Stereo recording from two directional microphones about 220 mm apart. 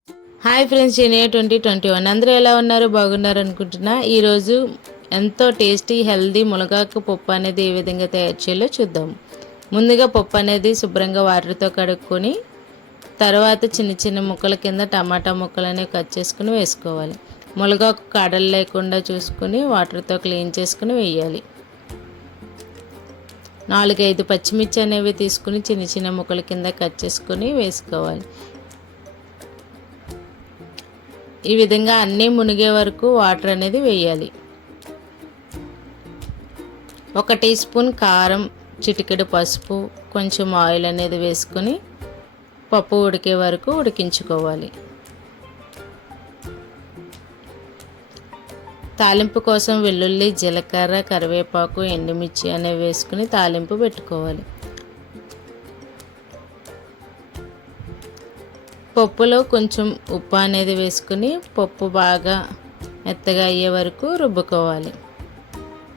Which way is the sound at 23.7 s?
30° left (ahead or behind).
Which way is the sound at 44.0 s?
25° left (ahead or behind).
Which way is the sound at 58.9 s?
30° left (ahead or behind).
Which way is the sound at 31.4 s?
30° left (ahead or behind).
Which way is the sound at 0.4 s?
40° left (ahead or behind).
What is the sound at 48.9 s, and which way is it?
A woman's voice, 30° left (ahead or behind).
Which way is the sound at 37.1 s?
30° left (ahead or behind).